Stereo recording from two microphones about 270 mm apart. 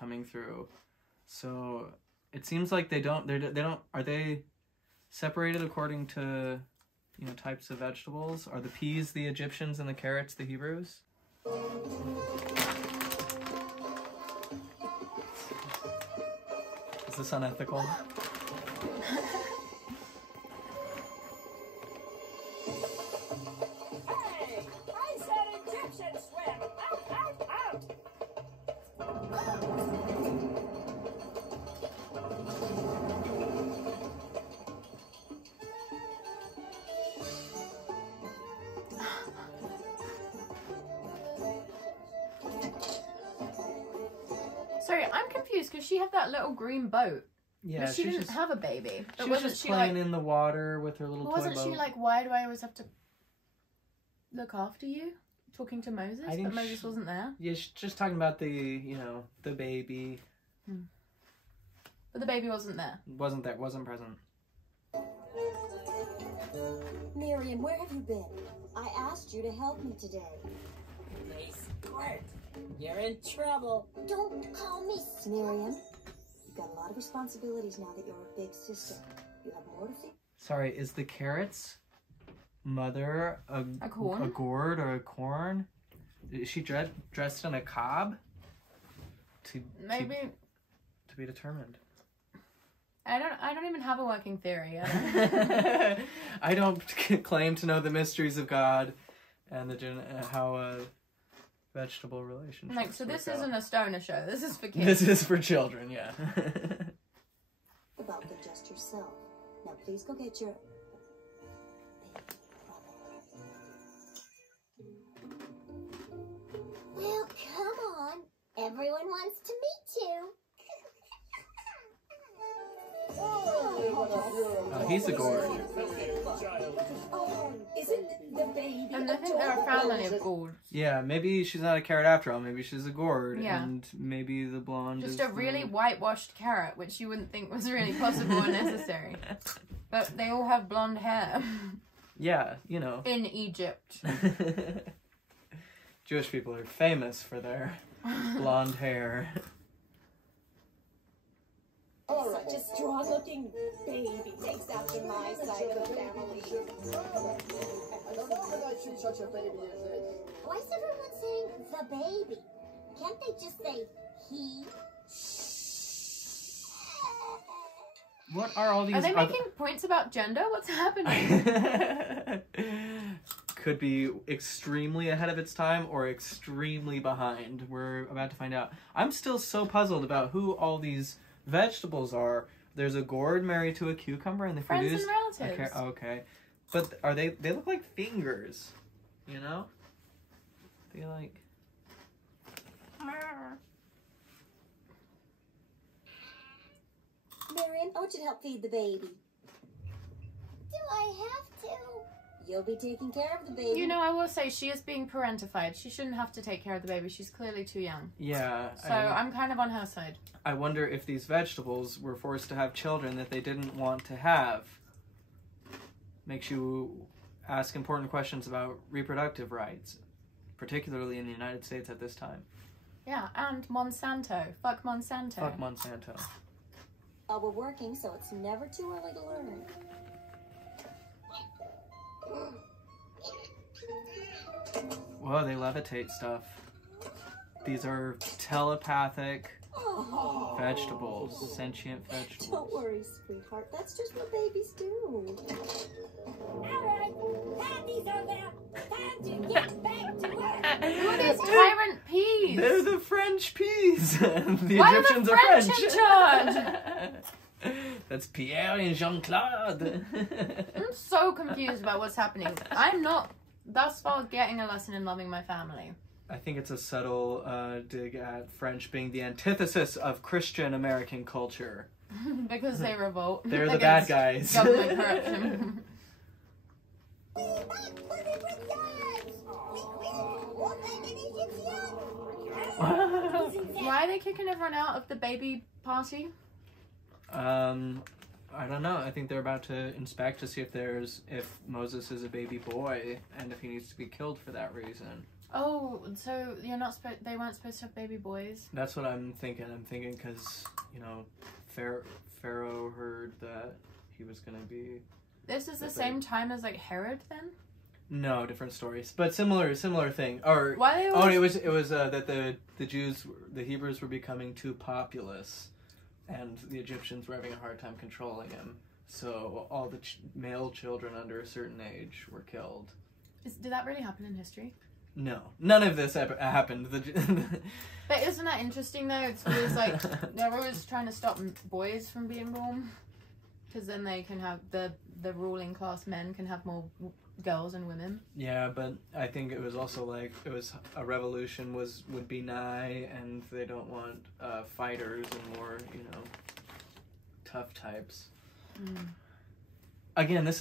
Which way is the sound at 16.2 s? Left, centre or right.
Centre.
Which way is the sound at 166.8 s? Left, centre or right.
Centre.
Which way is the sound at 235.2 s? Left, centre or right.
Centre.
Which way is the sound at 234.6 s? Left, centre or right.
Centre.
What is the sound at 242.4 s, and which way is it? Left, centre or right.
Speech, centre.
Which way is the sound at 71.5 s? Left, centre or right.
Centre.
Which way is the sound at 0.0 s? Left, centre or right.
Centre.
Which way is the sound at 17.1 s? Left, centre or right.
Centre.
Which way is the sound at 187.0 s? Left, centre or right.
Centre.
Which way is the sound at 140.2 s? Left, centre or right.
Centre.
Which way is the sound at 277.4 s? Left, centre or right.
Centre.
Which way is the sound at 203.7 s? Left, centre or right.
Centre.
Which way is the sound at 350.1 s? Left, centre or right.
Centre.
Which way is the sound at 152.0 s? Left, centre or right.
Centre.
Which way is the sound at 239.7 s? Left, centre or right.
Centre.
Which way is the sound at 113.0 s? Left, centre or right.
Centre.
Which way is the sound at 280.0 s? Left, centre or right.
Centre.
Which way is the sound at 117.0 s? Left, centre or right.
Centre.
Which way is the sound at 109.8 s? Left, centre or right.
Centre.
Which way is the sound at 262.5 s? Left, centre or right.
Centre.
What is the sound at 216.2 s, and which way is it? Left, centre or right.
A woman's voice, centre.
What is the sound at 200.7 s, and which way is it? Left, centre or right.
Speech, centre.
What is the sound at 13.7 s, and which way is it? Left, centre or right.
Music, centre.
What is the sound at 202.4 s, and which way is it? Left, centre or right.
Speech, centre.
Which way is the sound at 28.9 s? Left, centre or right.
Centre.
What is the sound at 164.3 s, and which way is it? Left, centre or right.
Music, centre.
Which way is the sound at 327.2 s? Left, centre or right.
Centre.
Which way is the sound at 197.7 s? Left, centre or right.
Centre.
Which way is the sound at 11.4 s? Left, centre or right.
Centre.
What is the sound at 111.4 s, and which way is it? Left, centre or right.
Jingle bell, centre.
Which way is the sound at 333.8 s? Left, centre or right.
Centre.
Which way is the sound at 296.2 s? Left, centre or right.
Centre.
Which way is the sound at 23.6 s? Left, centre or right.
Centre.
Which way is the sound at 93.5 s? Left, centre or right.
Centre.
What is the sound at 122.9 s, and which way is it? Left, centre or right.
Music, centre.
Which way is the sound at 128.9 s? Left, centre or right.
Centre.